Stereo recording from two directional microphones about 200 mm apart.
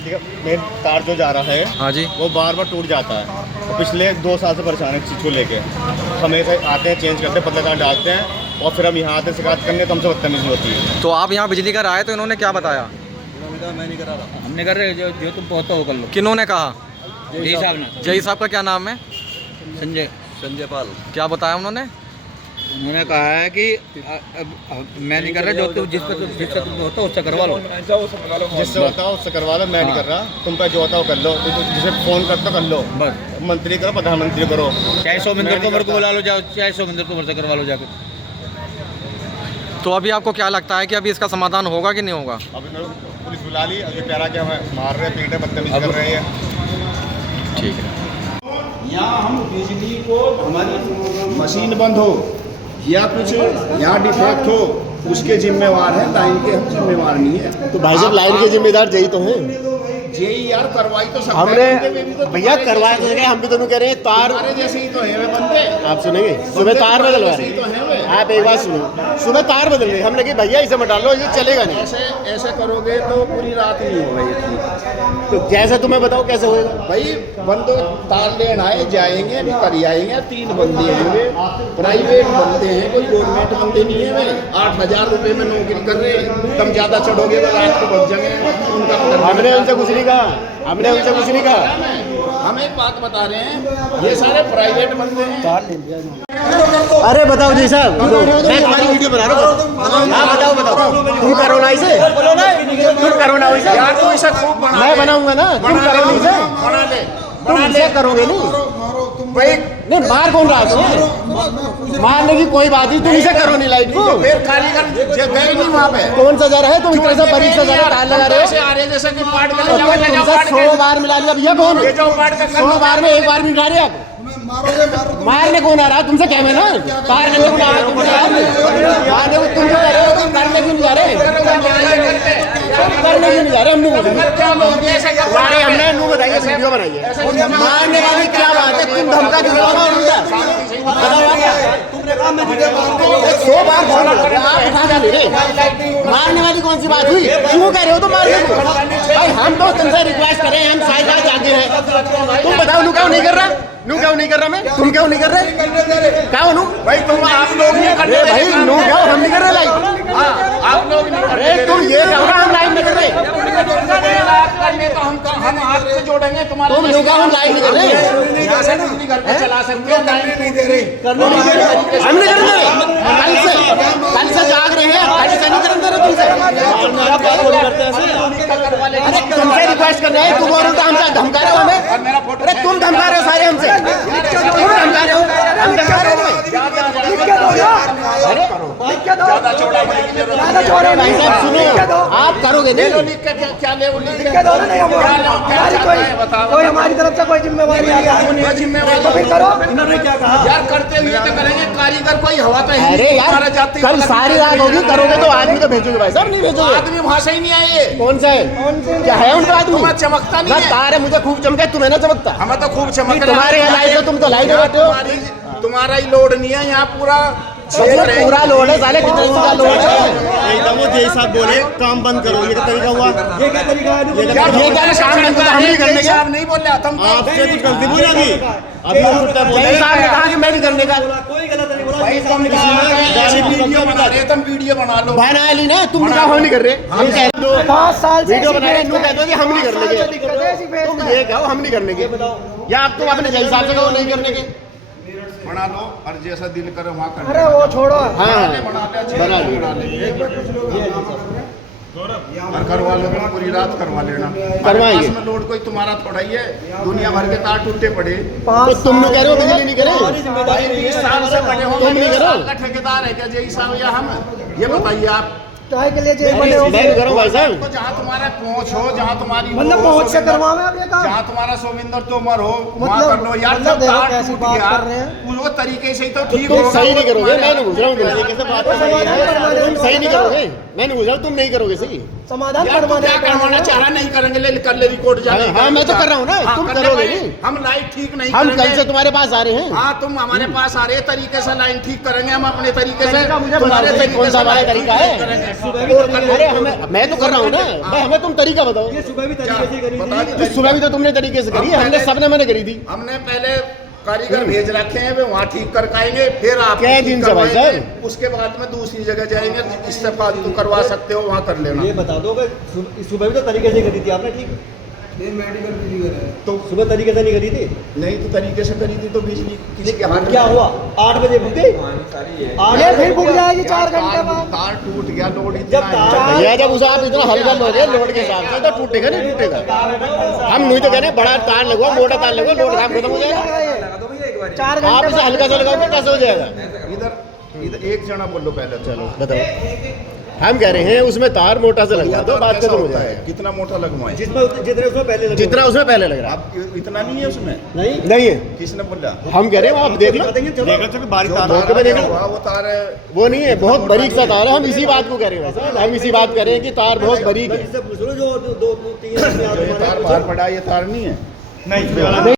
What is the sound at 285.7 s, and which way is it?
A man's voice, 25° left (ahead or behind).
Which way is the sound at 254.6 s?
35° left (ahead or behind).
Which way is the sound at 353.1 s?
45° left (ahead or behind).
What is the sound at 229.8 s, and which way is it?
A man's voice, 10° left (ahead or behind).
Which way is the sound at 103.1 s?
5° left (ahead or behind).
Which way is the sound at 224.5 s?
20° left (ahead or behind).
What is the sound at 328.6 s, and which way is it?
Speech, 50° left (ahead or behind).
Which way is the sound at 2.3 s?
20° left (ahead or behind).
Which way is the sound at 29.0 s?
25° left (ahead or behind).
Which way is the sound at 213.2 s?
10° left (ahead or behind).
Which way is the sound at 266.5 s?
30° left (ahead or behind).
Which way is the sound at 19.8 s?
45° left (ahead or behind).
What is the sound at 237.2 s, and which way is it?
A man's voice, 5° left (ahead or behind).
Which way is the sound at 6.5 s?
20° left (ahead or behind).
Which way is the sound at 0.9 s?
20° left (ahead or behind).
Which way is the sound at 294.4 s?
30° left (ahead or behind).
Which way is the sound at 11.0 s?
Centre (ahead or behind).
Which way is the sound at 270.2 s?
10° left (ahead or behind).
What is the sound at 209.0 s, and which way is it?
Speech, 5° left (ahead or behind).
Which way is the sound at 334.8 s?
30° left (ahead or behind).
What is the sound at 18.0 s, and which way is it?
Speech, centre (ahead or behind).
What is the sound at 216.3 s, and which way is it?
Speech, 15° left (ahead or behind).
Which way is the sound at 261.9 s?
30° left (ahead or behind).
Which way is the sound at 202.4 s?
20° left (ahead or behind).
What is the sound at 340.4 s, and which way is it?
A man's voice, 45° left (ahead or behind).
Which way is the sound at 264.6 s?
15° left (ahead or behind).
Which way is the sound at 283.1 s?
35° left (ahead or behind).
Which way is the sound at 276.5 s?
30° left (ahead or behind).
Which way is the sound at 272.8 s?
15° left (ahead or behind).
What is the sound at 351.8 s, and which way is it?
A man's voice, 40° left (ahead or behind).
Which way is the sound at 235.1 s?
40° left (ahead or behind).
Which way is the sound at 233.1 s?
35° left (ahead or behind).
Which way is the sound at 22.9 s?
45° left (ahead or behind).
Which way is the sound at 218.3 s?
15° left (ahead or behind).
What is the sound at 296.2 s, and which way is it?
Speech, 35° left (ahead or behind).